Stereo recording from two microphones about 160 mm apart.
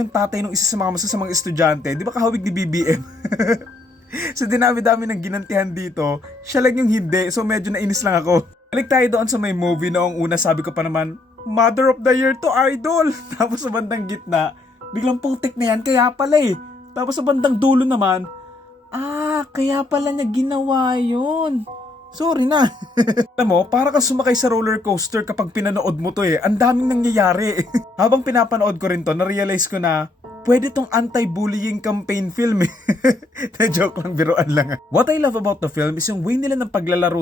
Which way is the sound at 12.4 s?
15° right (ahead or behind).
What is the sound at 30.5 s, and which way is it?
Speech, 25° right (ahead or behind).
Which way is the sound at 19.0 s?
15° right (ahead or behind).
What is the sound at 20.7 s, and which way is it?
Speech, 25° right (ahead or behind).